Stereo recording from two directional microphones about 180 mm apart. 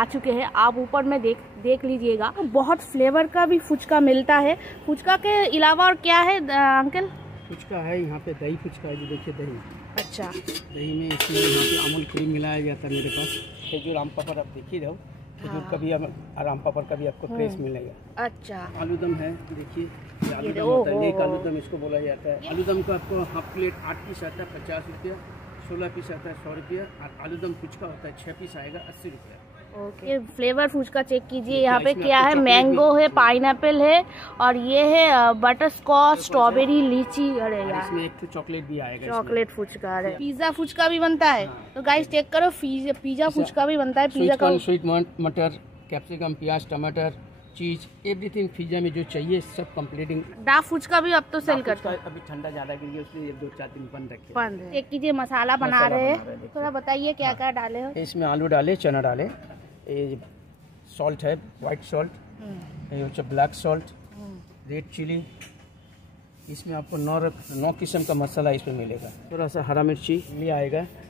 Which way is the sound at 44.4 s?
35° left (ahead or behind).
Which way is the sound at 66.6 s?
60° left (ahead or behind).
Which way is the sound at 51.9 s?
20° left (ahead or behind).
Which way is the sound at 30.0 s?
10° left (ahead or behind).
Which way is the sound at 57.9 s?
60° left (ahead or behind).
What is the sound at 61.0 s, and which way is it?
Speech, 60° left (ahead or behind).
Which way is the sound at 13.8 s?
40° left (ahead or behind).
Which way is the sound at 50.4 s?
Centre (ahead or behind).